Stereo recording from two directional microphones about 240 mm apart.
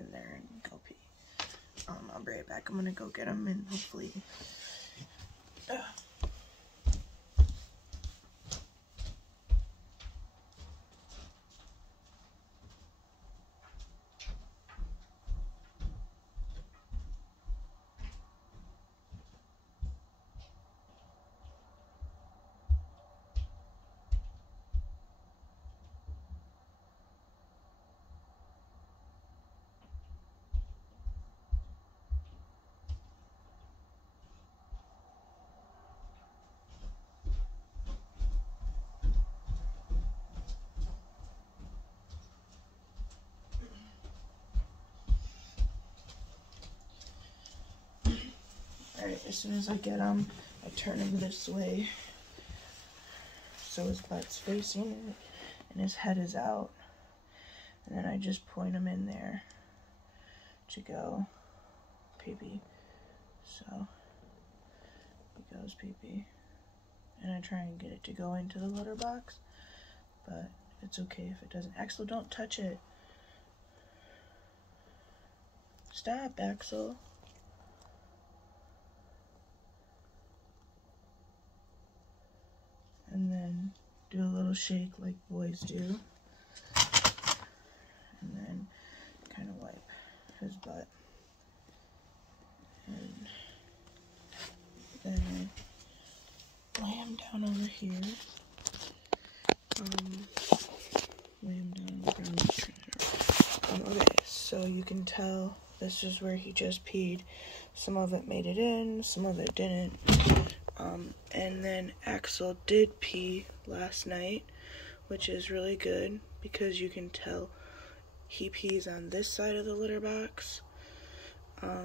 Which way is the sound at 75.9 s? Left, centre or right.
Centre.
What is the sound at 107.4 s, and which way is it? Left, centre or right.
Speech, left.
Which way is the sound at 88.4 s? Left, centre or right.
Centre.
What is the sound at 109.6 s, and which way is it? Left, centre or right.
Speech, centre.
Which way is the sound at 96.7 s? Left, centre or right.
Right.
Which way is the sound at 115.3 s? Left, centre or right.
Centre.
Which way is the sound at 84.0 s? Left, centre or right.
Centre.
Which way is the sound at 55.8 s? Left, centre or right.
Centre.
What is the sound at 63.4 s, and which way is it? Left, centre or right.
Whispering, centre.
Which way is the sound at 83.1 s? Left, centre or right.
Centre.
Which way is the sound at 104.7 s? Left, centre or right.
Centre.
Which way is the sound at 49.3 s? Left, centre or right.
Centre.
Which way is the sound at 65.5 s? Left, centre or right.
Centre.